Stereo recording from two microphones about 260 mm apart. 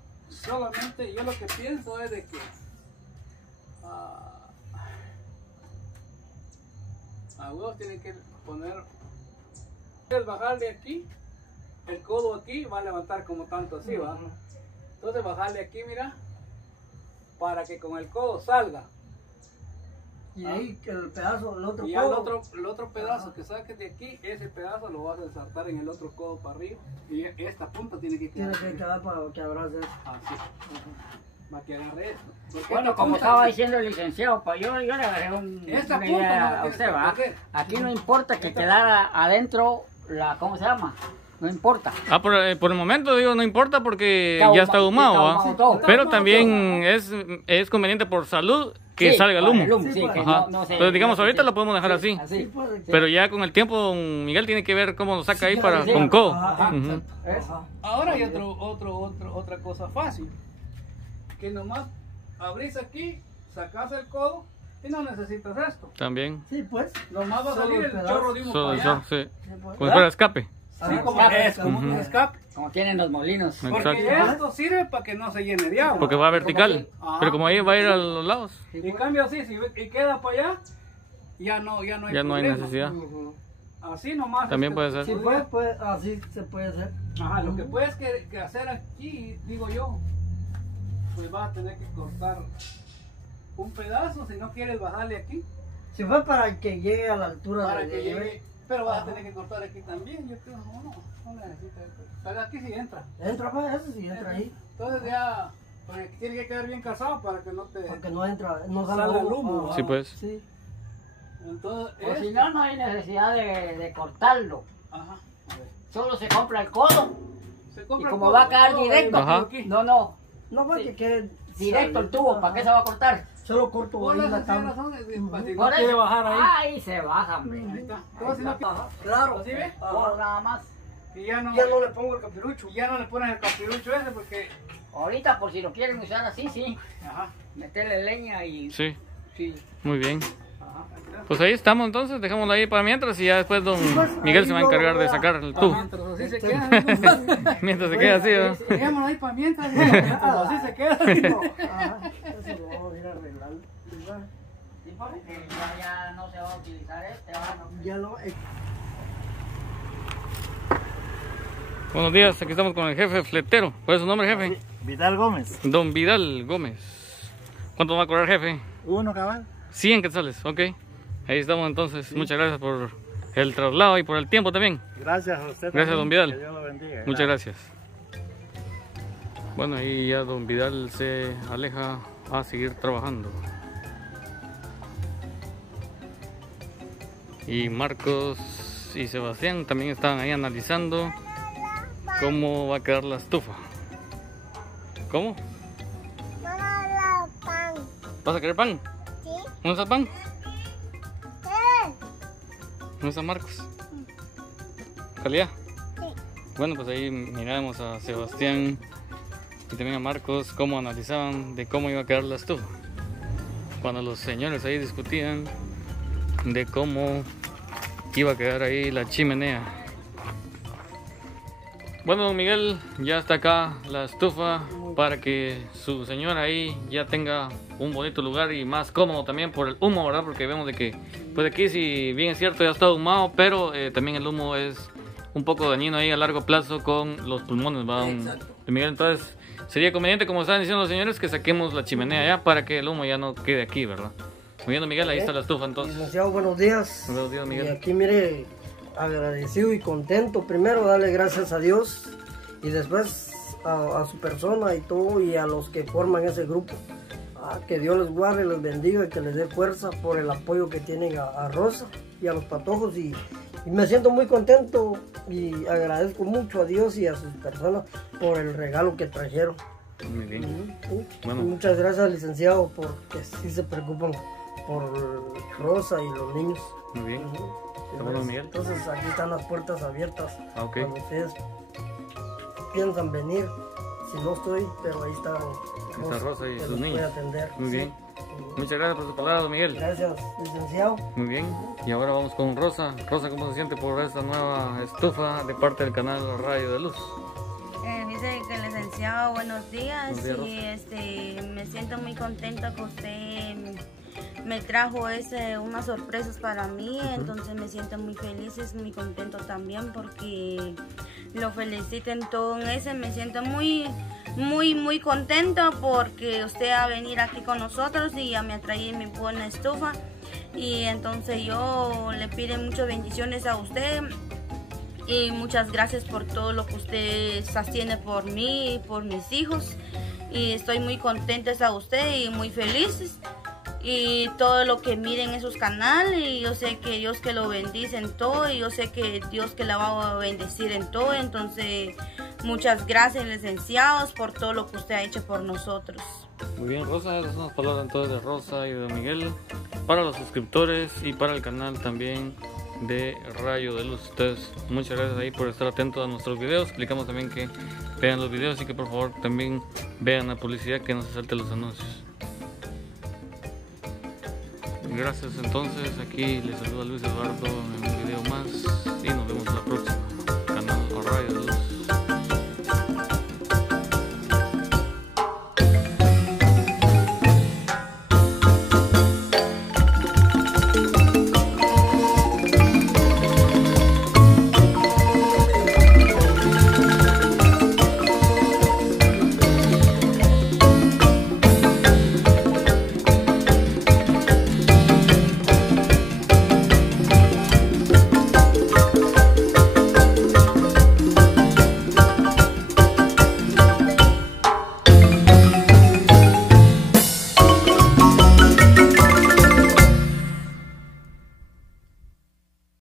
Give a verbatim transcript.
Solamente yo lo que pienso es de que uh, a vos tiene que poner, el bajarle aquí, el codo aquí va a levantar como tanto así, ¿va? Entonces bajarle aquí, mira, para que con el codo salga. Y ¿ah? Ahí que el pedazo, el otro y codo. Y el otro, el otro pedazo Ajá. que saques de aquí, ese pedazo lo vas a ensartar en el otro codo para arriba. Y esta punta tiene que quedar. Tiene que quedar para que abrace eso. Así. Para que agarre esto. Porque bueno, como estaba diciendo el licenciado, pues yo, yo le agarré un, esta una punta idea no a usted, ¿va? Aquí no importa que esta quedara adentro la, ¿cómo se llama? No importa. Ah, por, por el momento digo no importa porque está ya está ahumado, está ahumado pero también es, es conveniente por salud que sí, salga el humo. El humo sí, que no, no se, Entonces digamos no, ahorita sí, lo podemos dejar sí, así, así. Pero ya con el tiempo don Miguel tiene que ver cómo lo saca sí, ahí para sí, con codo. Ajá, uh-huh. Ajá. Ahora hay otro, otro, otro, otra cosa fácil, que nomás abrís aquí, sacás el codo y no necesitas esto. También. Sí, pues. Nomás va a salir el chorro de humo para allá. Sí. Sí, pues. Como fuera escape. Sí, como es, como uh-huh. un escape. Como tienen los molinos. Porque Exacto. esto sirve para que no se llene de agua. Porque va vertical. Como que, pero como ahí va a ir a los lados. Y cambio así, si y queda para allá, ya no, ya no hay, ya no hay necesidad. Uh-huh. Así nomás. También este, puede ser. Sí, puede, puede, así se puede hacer. Ajá, uh-huh. lo que puedes que, que hacer aquí, digo yo, pues vas a tener que cortar un pedazo si no quieres bajarle aquí. Si fue para que llegue a la altura para de que llegue. llegue Pero vas a tener que cortar aquí también, yo creo, no, no, no necesita esto. Pero aquí sí entra. Entra, pues, eso sí entra ahí. Entonces ya, pues tiene que quedar bien casado para que no te... Porque no entra, no salga el humo. Ah, sí, pues. Sí. Entonces, o si no, no hay necesidad de, de cortarlo. Ajá. A ver. Solo se compra el codo. Se compra y como codo, va a quedar directo, Ajá. no, no. No va sí. que quede directo el tubo, ¿para qué se va a cortar? Solo corto por ahí la tabla. Si no quiere bajar ahí. Ahí se baja, hombre. Ahí está. Ahí está. Ajá. Claro. ¿Así ve? Por nada más. Y ya no, ya no le pongo el capirucho. Ya no le pones el capirucho ese porque... Ahorita por si lo quieren usar así, sí. Ajá. Meterle leña y... Sí. Sí. Muy bien. Ajá. Pues ahí estamos entonces, dejémoslo ahí para mientras y ya después don sí, pues, Miguel se va a encargar de sacar el tubo. Mientras así se queda. Mientras se queda así, ¿no? Dejémoslo ahí para mientras, mientras así se queda. Ajá. Eso lo vamos a ir arreglando. Sí, porque ya, ya no se va a utilizar este. Ya no. Buenos días, aquí estamos con el jefe fletero. ¿Cuál es su nombre, jefe? Vidal Gómez. Don Vidal Gómez. ¿Cuánto va a cobrar, jefe? Uno, cabal. cien quetzales, ok. Ahí estamos entonces. Sí. Muchas gracias por el traslado y por el tiempo también. Gracias a usted. Gracias, también. Don Vidal. Que Dios lo bendiga. Muchas gracias. Bueno, ahí ya don Vidal se aleja a seguir trabajando. Y Marcos y Sebastián también estaban ahí analizando cómo va a quedar la estufa. ¿Cómo? Pan. ¿Vas a querer pan? Sí. ¿No está pan? Sí. ¿No está Marcos? ¿Calidad? Sí. Bueno, pues ahí miramos a Sebastián y también a Marcos cómo analizaban de cómo iba a quedar la estufa. Cuando los señores ahí discutían de cómo iba a quedar ahí la chimenea. Bueno, don Miguel, ya está acá la estufa para que su señora ahí ya tenga un bonito lugar y más cómodo también por el humo, ¿verdad? Porque vemos de que, pues aquí si bien es cierto ya está ahumado, pero eh, también el humo es un poco dañino ahí a largo plazo con los pulmones, ¿verdad, don Miguel? Entonces sería conveniente, como estaban diciendo los señores, que saquemos la chimenea ya para que el humo ya no quede aquí, ¿verdad? Muy bien, don Miguel, ahí está la estufa entonces. Demasiado buenos días. Buenos días, Miguel. Y aquí mire, agradecido y contento. Primero darle gracias a Dios y después a, a su persona y todo, y a los que forman ese grupo. Ah, que Dios les guarde, les bendiga y que les dé fuerza por el apoyo que tienen a, a Rosa y a los patojos. Y, y me siento muy contento y agradezco mucho a Dios y a sus personas por el regalo que trajeron. Muy bien. Uh, bueno. Muchas gracias, licenciado, porque sí se preocupan por Rosa y los niños. Muy bien. Uh, bueno, Miguel. Entonces aquí están las puertas abiertas. Ah, okay. Cuando ustedes piensan venir, si no estoy, pero ahí está Rosa, está Rosa y sus niños. Atender. Muy sí. bien. Uh, Muchas gracias por su palabra, don Miguel. Gracias, licenciado. Muy bien. Y ahora vamos con Rosa. Rosa, ¿cómo se siente por esta nueva estufa de parte del canal Rayo de Luz? Eh, dice que el licenciado, buenos días. Buenos días, y este, me siento muy contenta que usted me trajo ese, unas sorpresas para mí. Uh-huh. Entonces me siento muy feliz y muy contento también porque lo felicito en todo ese. Me siento muy, muy, muy contento porque usted va a venir aquí con nosotros y ya me ha traído mi buena estufa. Y entonces yo le pido muchas bendiciones a usted. Y muchas gracias por todo lo que usted haciendo por mí y por mis hijos. Y estoy muy contenta a usted y muy feliz. Y todo lo que miren en sus canales. Y yo sé que Dios que lo bendice en todo. Y yo sé que Dios que la va a bendecir en todo. Entonces, muchas gracias, licenciados, por todo lo que usted ha hecho por nosotros. Muy bien, Rosa. Esas son las palabras entonces de Rosa y de Miguel. Para los suscriptores y para el canal también de Rayo de Luz. Entonces, muchas gracias ahí por estar atentos a nuestros videos. Explicamos también que vean los videos y que por favor también vean la publicidad, que no se salte los anuncios. Gracias. Entonces, aquí les saluda Luis Eduardo en un video más y nos vemos la próxima. Canal Rayo de Luz.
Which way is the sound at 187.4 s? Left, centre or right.
Centre.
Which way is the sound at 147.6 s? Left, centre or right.
Centre.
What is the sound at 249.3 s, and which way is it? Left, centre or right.
Speech, centre.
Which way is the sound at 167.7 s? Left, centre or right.
Centre.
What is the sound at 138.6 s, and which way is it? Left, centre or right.
Speech, centre.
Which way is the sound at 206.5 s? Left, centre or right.
Centre.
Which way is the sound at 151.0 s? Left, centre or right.
Centre.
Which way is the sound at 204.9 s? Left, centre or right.
Centre.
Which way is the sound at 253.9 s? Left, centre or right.
Centre.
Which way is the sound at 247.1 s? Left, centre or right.
Centre.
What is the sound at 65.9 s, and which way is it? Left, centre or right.
Speech, centre.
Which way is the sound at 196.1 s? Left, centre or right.
Centre.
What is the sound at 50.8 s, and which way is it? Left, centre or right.
Speech, centre.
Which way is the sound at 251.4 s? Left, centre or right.
Centre.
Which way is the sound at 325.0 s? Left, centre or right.
Centre.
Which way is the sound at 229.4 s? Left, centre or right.
Centre.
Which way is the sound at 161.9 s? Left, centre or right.
Centre.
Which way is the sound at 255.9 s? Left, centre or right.
Centre.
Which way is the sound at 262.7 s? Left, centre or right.
Centre.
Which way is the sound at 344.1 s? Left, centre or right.
Centre.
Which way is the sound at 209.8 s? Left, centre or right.
Centre.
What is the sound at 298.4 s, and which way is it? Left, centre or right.
Music, centre.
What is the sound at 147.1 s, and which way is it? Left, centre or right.
A woman's voice, centre.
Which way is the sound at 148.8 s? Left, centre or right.
Centre.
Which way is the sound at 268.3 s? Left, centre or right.
Centre.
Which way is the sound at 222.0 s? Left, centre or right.
Centre.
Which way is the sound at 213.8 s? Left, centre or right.
Centre.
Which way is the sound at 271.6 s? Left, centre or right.
Centre.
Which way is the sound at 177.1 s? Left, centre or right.
Centre.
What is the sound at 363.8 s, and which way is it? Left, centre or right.
Speech, centre.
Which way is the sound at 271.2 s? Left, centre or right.
Centre.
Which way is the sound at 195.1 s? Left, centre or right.
Centre.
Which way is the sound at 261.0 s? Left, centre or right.
Centre.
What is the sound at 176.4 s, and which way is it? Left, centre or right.
Speech, centre.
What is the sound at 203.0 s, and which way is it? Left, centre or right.
Speech, centre.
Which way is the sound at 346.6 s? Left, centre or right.
Left.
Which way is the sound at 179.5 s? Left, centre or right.
Centre.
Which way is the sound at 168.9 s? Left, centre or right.
Centre.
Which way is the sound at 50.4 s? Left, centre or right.
Right.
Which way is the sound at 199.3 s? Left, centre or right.
Centre.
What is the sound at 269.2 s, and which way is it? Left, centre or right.
Speech, centre.